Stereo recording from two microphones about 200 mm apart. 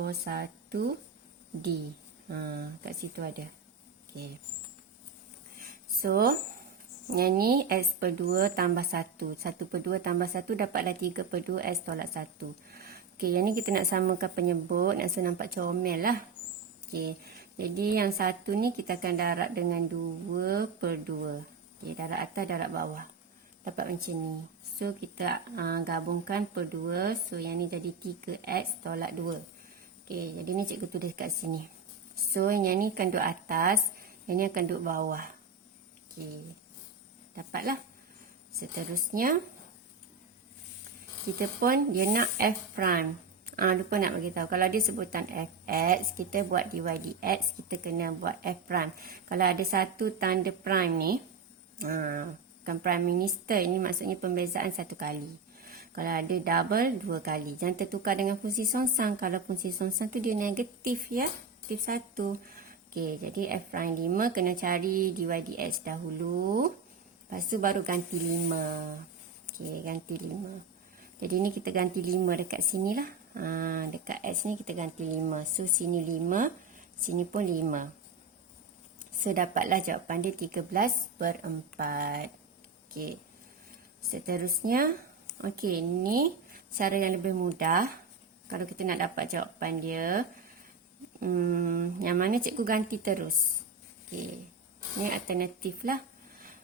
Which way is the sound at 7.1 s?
50° right (ahead or behind).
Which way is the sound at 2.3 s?
50° right (ahead or behind).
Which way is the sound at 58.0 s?
45° right (ahead or behind).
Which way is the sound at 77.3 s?
40° right (ahead or behind).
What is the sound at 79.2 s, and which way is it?
Speech, 45° right (ahead or behind).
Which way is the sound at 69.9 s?
45° right (ahead or behind).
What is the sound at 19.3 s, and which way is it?
Speech, 50° right (ahead or behind).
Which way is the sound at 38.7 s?
45° right (ahead or behind).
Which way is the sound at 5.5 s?
50° right (ahead or behind).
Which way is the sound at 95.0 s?
45° right (ahead or behind).